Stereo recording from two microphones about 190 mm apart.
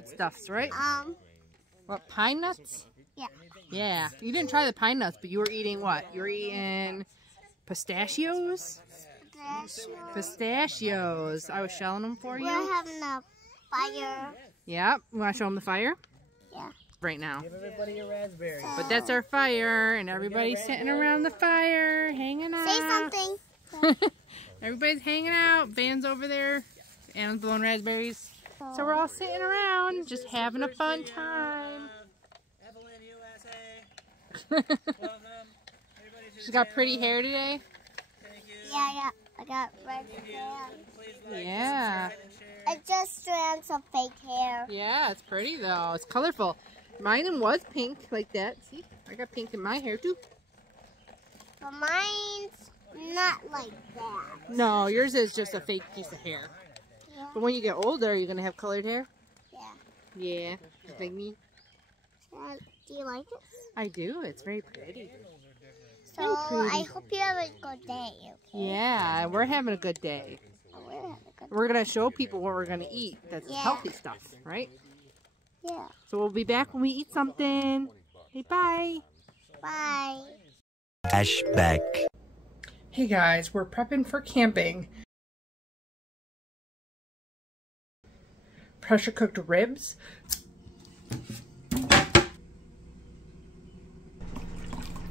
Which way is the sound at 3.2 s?
5° right (ahead or behind).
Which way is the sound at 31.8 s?
70° left (ahead or behind).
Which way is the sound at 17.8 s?
65° left (ahead or behind).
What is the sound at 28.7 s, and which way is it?
Speech, 15° right (ahead or behind).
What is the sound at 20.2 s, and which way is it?
A woman's voice, 25° right (ahead or behind).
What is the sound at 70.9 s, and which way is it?
A child's voice, 5° left (ahead or behind).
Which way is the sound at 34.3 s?
25° right (ahead or behind).